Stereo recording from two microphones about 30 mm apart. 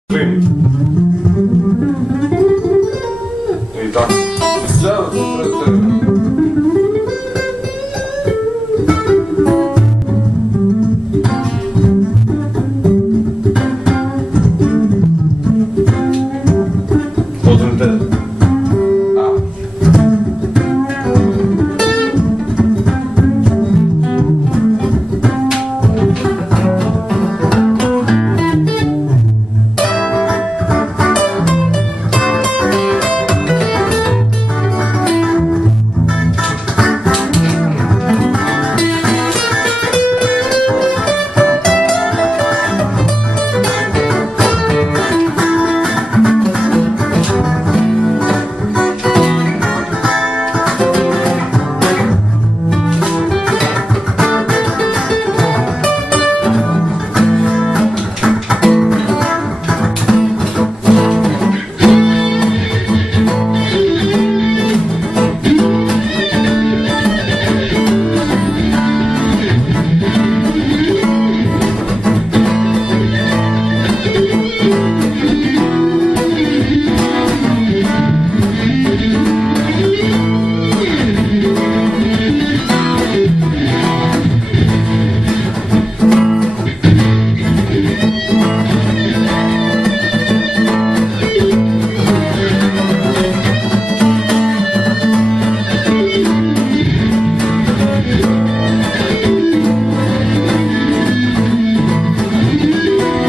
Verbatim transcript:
І так.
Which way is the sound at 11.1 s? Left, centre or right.
Centre.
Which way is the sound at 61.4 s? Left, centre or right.
Centre.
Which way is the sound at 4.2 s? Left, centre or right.
Centre.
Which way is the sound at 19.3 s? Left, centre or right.
Centre.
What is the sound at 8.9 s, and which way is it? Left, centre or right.
Music, centre.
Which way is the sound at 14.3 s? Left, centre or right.
Centre.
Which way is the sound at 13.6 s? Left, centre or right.
Centre.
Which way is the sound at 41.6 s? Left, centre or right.
Centre.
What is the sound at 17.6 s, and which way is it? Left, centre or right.
Music, centre.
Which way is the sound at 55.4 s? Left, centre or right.
Left.